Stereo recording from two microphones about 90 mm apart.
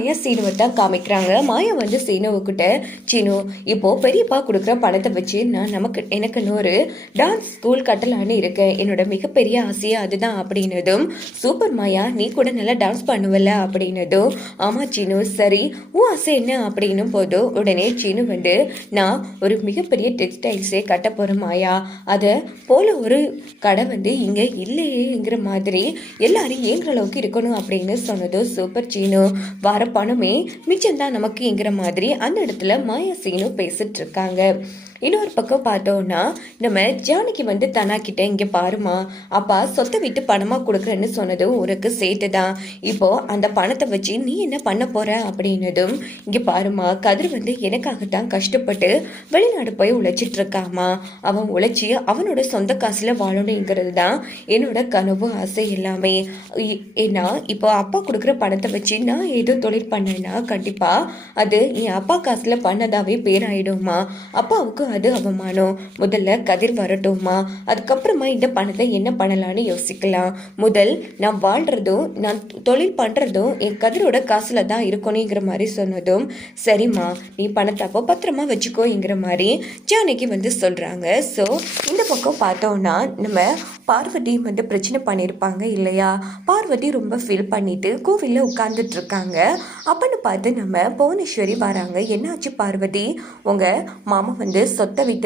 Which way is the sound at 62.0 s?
20° left (ahead or behind).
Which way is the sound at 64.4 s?
40° left (ahead or behind).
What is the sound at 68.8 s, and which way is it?
A woman's voice, 35° left (ahead or behind).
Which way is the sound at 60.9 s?
35° left (ahead or behind).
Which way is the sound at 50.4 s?
10° left (ahead or behind).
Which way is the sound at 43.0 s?
35° left (ahead or behind).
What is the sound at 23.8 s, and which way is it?
A woman's voice, 35° left (ahead or behind).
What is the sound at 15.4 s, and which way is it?
A woman's voice, 35° left (ahead or behind).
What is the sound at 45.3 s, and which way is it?
A woman's voice, 40° left (ahead or behind).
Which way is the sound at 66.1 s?
30° left (ahead or behind).